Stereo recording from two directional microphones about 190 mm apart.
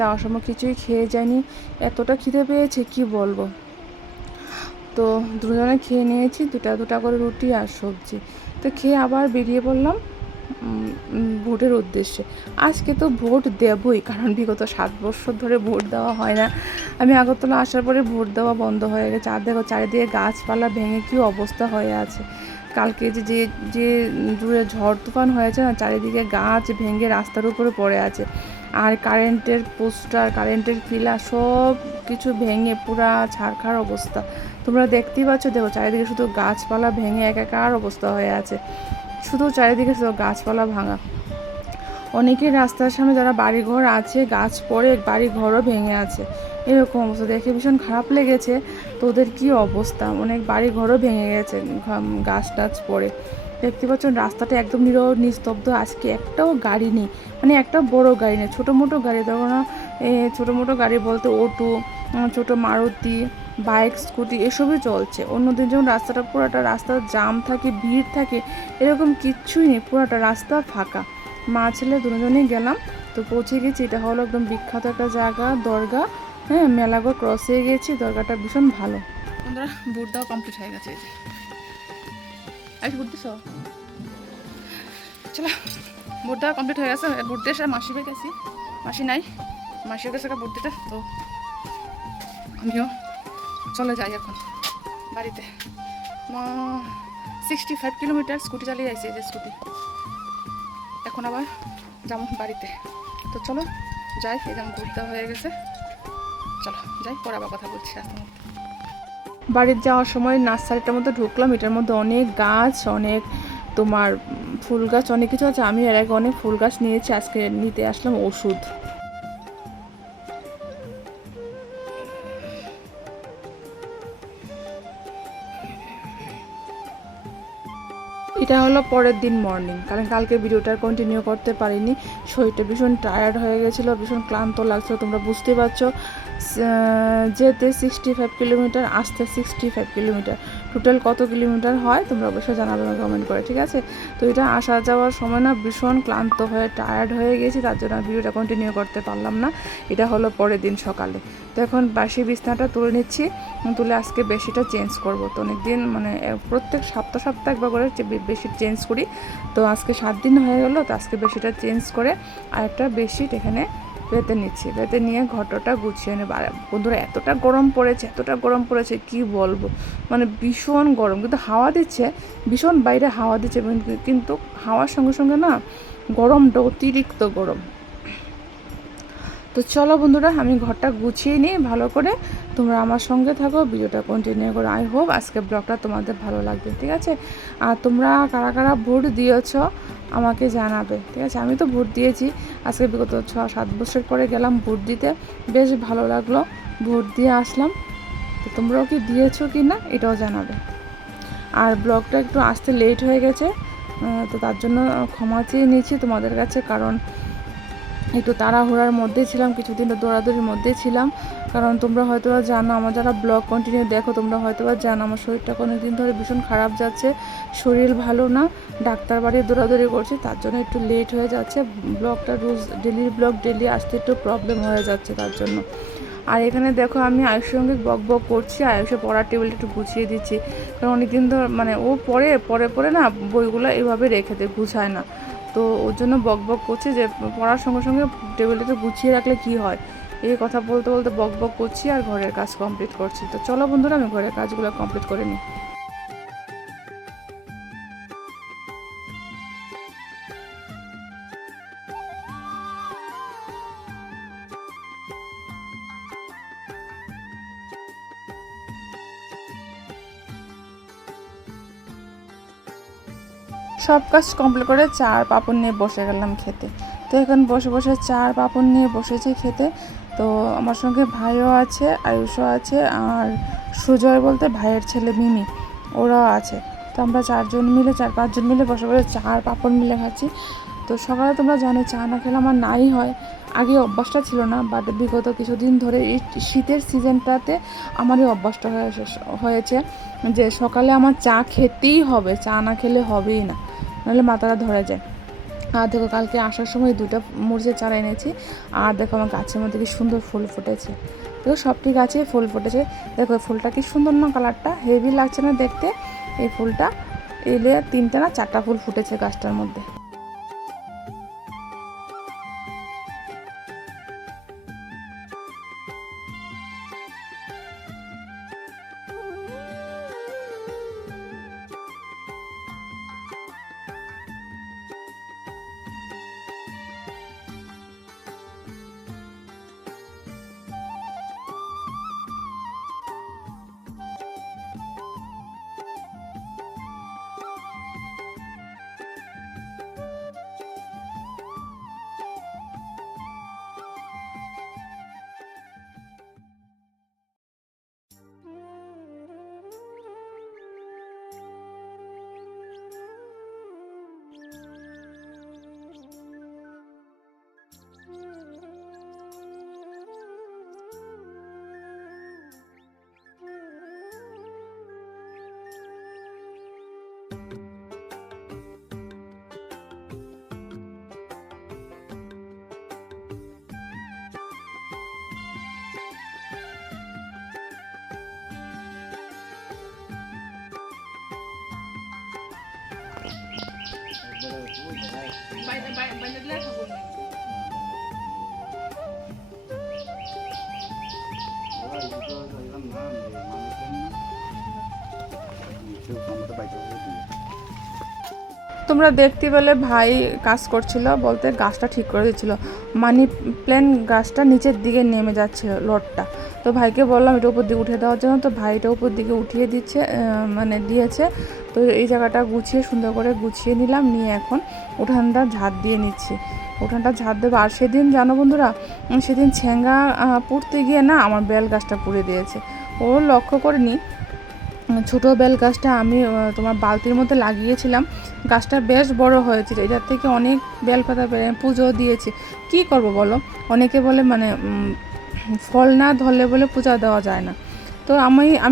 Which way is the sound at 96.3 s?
Centre (ahead or behind).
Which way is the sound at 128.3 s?
20° right (ahead or behind).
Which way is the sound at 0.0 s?
15° right (ahead or behind).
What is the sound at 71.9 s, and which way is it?
Speech, centre (ahead or behind).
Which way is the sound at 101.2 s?
Centre (ahead or behind).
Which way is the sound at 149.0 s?
Centre (ahead or behind).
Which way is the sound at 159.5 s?
25° right (ahead or behind).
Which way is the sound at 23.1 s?
15° right (ahead or behind).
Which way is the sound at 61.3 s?
Centre (ahead or behind).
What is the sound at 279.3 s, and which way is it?
Speech, 20° right (ahead or behind).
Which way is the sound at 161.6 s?
15° right (ahead or behind).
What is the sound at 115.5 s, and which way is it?
Speech, 25° right (ahead or behind).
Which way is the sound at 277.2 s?
15° right (ahead or behind).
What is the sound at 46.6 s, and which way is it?
A woman's voice, 20° right (ahead or behind).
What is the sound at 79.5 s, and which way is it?
Speech, centre (ahead or behind).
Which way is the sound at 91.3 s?
Centre (ahead or behind).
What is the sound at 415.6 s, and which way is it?
A woman's voice, 15° right (ahead or behind).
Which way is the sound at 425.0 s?
20° right (ahead or behind).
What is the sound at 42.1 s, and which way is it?
Speech, 15° right (ahead or behind).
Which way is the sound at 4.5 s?
15° right (ahead or behind).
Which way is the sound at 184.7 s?
10° right (ahead or behind).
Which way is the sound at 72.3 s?
15° right (ahead or behind).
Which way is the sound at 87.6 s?
25° right (ahead or behind).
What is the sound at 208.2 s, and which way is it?
Speech, 20° right (ahead or behind).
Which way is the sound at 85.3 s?
5° right (ahead or behind).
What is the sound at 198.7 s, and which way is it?
Speech, 20° right (ahead or behind).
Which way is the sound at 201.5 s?
20° right (ahead or behind).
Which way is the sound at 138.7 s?
20° right (ahead or behind).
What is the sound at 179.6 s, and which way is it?
Speech, 10° right (ahead or behind).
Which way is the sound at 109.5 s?
20° right (ahead or behind).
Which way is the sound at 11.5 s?
20° right (ahead or behind).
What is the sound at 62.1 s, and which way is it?
A woman's voice, 15° right (ahead or behind).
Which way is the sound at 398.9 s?
15° right (ahead or behind).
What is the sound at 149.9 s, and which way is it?
Speech, 15° right (ahead or behind).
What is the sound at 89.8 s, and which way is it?
Speech, centre (ahead or behind).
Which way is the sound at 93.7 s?
Centre (ahead or behind).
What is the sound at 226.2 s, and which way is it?
Speech, 15° right (ahead or behind).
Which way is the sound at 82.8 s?
Centre (ahead or behind).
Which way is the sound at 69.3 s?
20° right (ahead or behind).